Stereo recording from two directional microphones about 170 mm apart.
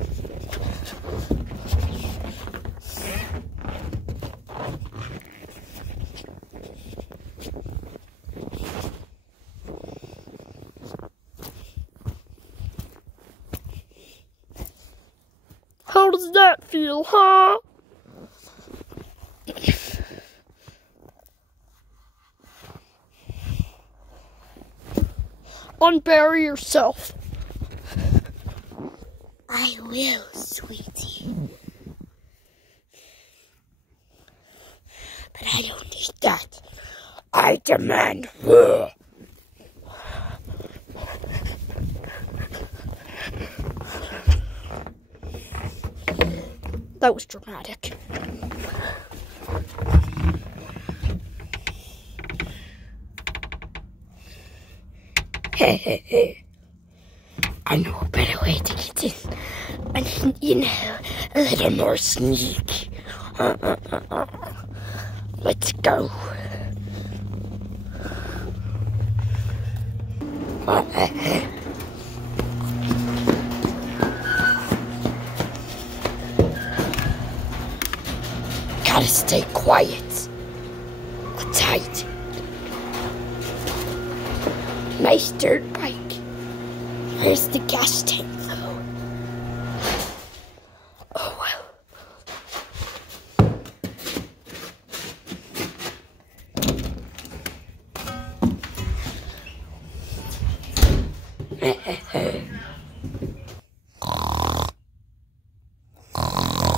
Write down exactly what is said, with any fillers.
How does that feel, huh? Unbury yourself. I will, sweetie. But I don't need that. I demand her. That was dramatic. Hey, hey, hey. I know a better way to get in. And, you know, a little more sneak. Uh, uh, uh, uh. Let's go. Uh, uh, uh. Gotta stay quiet. Tight. Nice dirt bike. Where's the gas tank, though? Oh, well.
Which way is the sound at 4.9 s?
45° right (ahead or behind).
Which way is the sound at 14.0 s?
45° left (ahead or behind).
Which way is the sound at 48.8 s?
20° left (ahead or behind).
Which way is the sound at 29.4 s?
20° left (ahead or behind).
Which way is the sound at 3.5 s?
40° right (ahead or behind).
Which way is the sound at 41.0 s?
20° left (ahead or behind).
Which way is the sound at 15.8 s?
20° left (ahead or behind).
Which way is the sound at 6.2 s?
55° right (ahead or behind).